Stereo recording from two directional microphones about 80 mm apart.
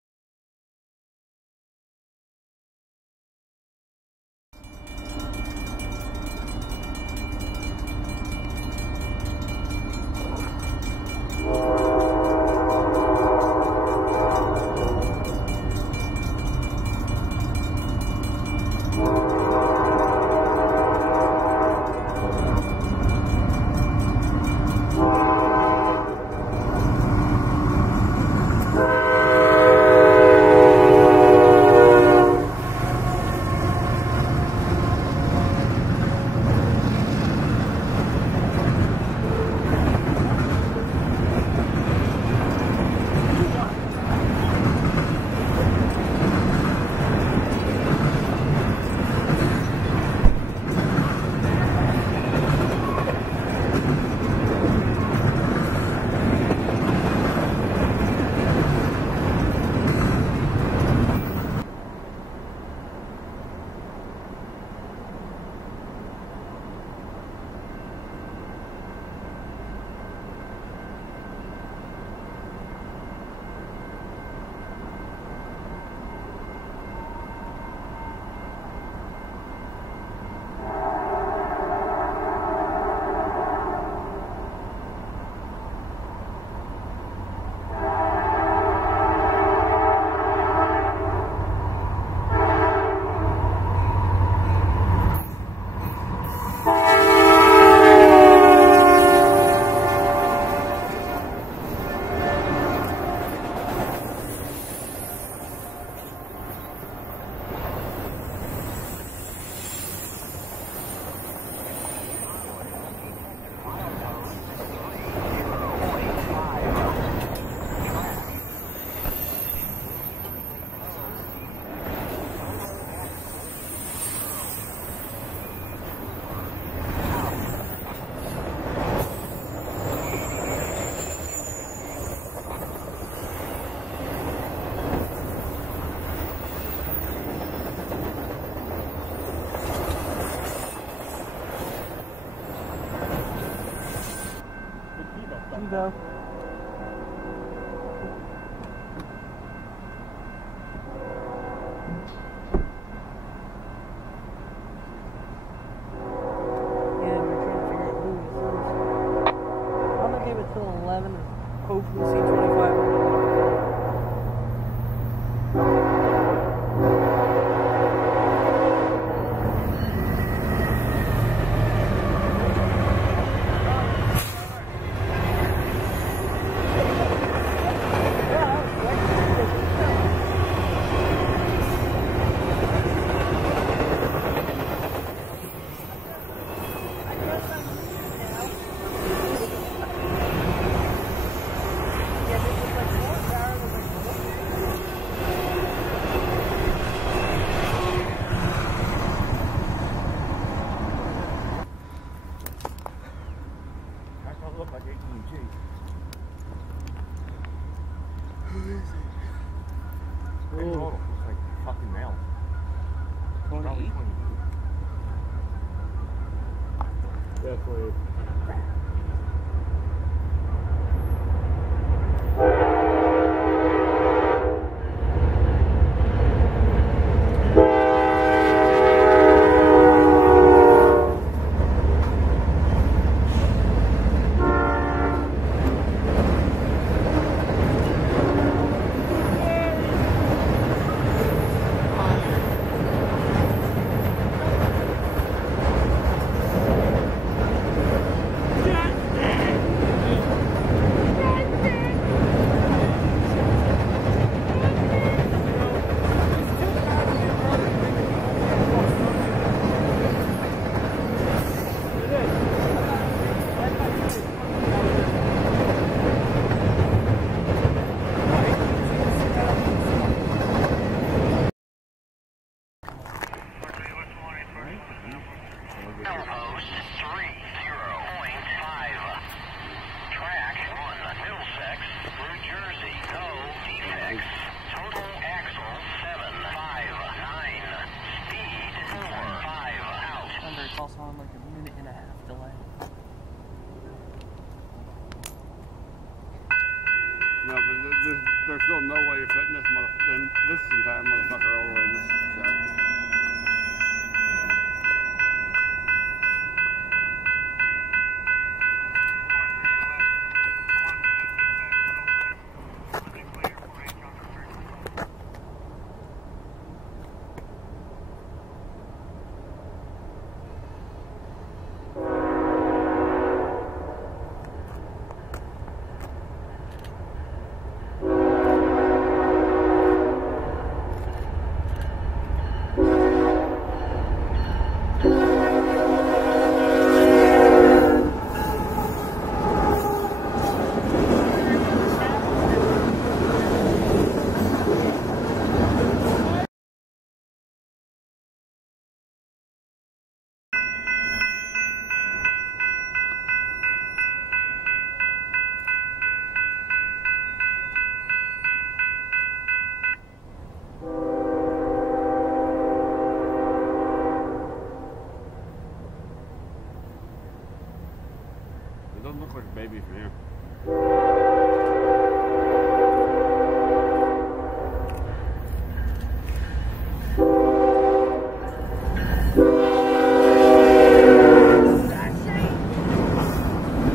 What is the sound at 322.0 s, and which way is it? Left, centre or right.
Train, centre.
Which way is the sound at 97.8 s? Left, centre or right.
Centre.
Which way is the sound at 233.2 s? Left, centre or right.
Right.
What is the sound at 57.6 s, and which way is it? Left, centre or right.
Vehicle, right.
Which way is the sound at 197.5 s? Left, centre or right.
Centre.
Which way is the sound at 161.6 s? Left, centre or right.
Right.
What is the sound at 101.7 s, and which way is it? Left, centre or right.
Music, right.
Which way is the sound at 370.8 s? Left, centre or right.
Centre.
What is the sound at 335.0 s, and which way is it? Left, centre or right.
Train, centre.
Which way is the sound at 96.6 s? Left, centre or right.
Left.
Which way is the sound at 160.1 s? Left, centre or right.
Right.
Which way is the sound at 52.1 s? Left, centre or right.
Left.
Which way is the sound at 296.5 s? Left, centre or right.
Centre.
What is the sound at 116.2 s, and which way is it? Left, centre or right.
Vehicle, right.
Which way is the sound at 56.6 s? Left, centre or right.
Centre.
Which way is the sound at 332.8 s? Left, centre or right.
Centre.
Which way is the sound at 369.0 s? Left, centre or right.
Left.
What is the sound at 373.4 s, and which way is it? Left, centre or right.
Train, centre.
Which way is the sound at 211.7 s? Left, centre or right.
Left.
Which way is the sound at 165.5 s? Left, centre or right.
Right.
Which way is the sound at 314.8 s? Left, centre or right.
Left.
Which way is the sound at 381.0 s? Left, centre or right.
Left.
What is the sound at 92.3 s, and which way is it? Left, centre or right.
Train horn, left.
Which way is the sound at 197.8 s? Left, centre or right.
Centre.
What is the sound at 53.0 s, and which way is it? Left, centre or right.
Train, right.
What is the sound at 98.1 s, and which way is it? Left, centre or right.
Train, centre.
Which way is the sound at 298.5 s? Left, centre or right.
Centre.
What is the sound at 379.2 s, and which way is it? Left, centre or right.
Train, right.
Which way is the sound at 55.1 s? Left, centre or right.
Left.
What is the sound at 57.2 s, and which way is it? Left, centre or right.
Vehicle, left.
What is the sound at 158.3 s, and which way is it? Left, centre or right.
Music, right.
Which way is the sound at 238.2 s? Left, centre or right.
Right.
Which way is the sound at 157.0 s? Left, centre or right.
Right.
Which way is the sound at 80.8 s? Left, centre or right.
Left.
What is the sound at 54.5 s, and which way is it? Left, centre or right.
Vehicle, right.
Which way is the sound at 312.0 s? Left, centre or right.
Centre.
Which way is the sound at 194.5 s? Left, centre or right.
Right.